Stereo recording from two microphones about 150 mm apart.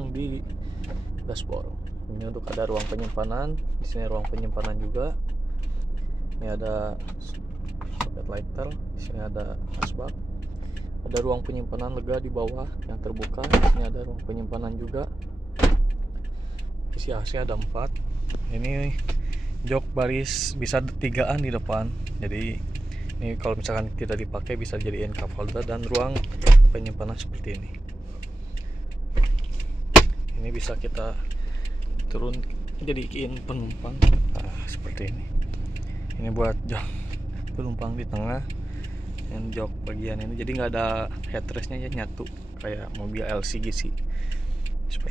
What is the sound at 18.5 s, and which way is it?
Speech, centre (ahead or behind).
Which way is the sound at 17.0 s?
30° right (ahead or behind).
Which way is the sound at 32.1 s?
30° left (ahead or behind).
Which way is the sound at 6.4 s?
15° right (ahead or behind).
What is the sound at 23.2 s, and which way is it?
Speech, centre (ahead or behind).